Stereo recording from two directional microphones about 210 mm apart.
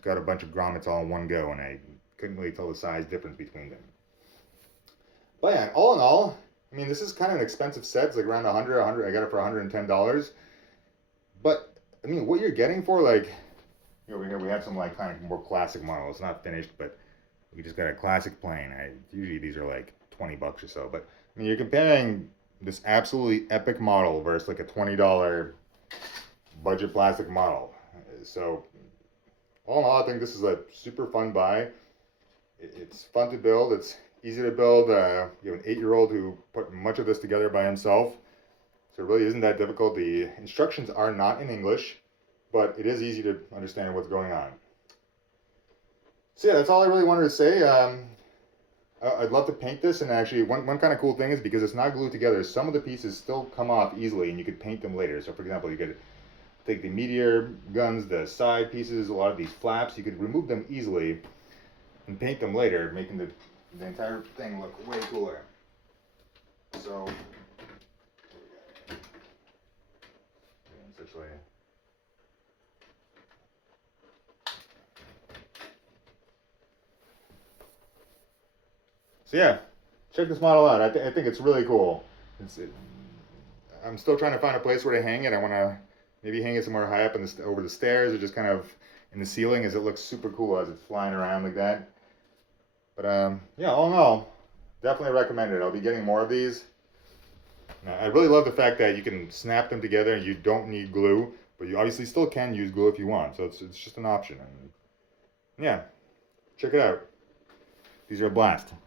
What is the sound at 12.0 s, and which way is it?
Speech, 40° right (ahead or behind).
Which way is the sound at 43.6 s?
40° right (ahead or behind).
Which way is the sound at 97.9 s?
40° right (ahead or behind).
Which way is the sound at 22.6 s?
35° right (ahead or behind).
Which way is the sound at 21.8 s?
35° right (ahead or behind).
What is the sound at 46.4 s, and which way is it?
Speech, 40° right (ahead or behind).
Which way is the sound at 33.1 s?
40° right (ahead or behind).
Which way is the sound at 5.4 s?
40° right (ahead or behind).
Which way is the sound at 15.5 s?
35° right (ahead or behind).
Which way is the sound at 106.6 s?
40° right (ahead or behind).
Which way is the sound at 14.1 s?
5° left (ahead or behind).